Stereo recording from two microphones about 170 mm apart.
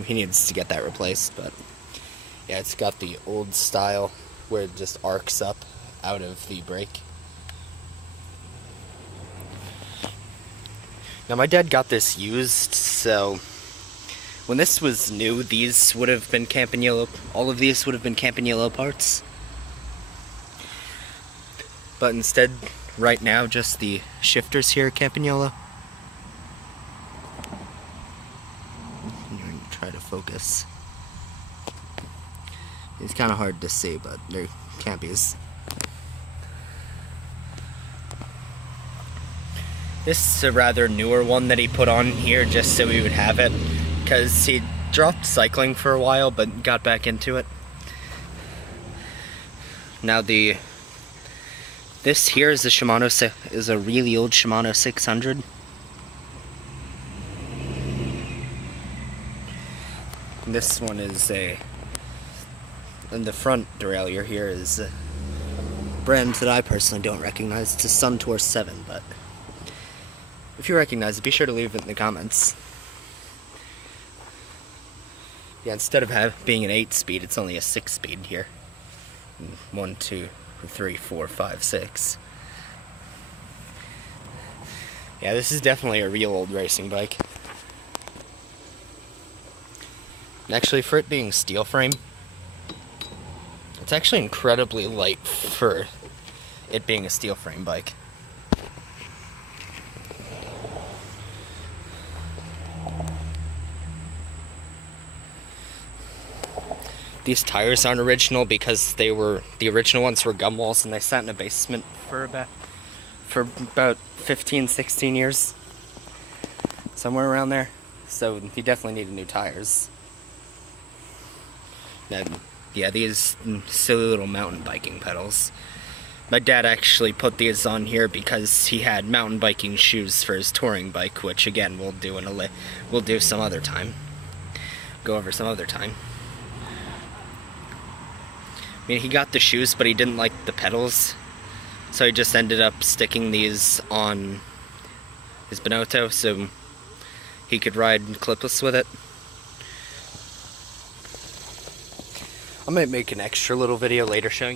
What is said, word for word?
He needs to get that replaced, but yeah, it's got the old style where it just arcs up out of the brake. Now my dad got this used, so when this was new, these would have been Campagnolo, all of these would have been Campagnolo parts. But instead, right now, just the shifters here are Campagnolo. I'm going to try to focus. It's kind of hard to see, but they're Campies. This is a rather newer one that he put on here just so we would have it, because he dropped cycling for a while but got back into it. Now the this here is a Shimano is a really old Shimano six hundred. And this one is a and the front derailleur here is a brand that I personally don't recognize. It's a Suntour seven, but if you recognize it, be sure to leave it in the comments. Yeah, instead of have, being an eight speed, it's only a six speed here. One, two, three, four, five, six. Yeah, this is definitely a real old racing bike. And actually, for it being steel frame, it's actually incredibly light for it being a steel frame bike. These tires aren't original because they were the original ones were gum walls, and they sat in a basement for about for about fifteen, sixteen years, somewhere around there. So he definitely needed new tires. And yeah, these silly little mountain biking pedals. My dad actually put these on here because he had mountain biking shoes for his touring bike, which again we'll do in a li we'll do some other time. Go over some other time. I mean, he got the shoes, but he didn't like the pedals, so he just ended up sticking these on his Benotto so he could ride clipless with it. I might make an extra little video later showing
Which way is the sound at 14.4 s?
20° right (ahead or behind).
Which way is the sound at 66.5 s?
40° right (ahead or behind).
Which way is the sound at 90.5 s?
15° right (ahead or behind).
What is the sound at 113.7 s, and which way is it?
Speech, 15° right (ahead or behind).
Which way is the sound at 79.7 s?
20° right (ahead or behind).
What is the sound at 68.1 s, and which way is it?
Speech, 20° right (ahead or behind).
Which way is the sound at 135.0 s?
20° right (ahead or behind).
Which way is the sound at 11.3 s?
15° right (ahead or behind).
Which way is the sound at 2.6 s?
20° right (ahead or behind).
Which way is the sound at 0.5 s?
20° right (ahead or behind).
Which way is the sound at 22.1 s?
15° right (ahead or behind).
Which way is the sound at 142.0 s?
10° right (ahead or behind).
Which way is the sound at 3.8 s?
40° right (ahead or behind).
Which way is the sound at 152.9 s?
15° right (ahead or behind).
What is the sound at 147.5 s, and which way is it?
Speech, 10° right (ahead or behind).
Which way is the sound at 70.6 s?
20° right (ahead or behind).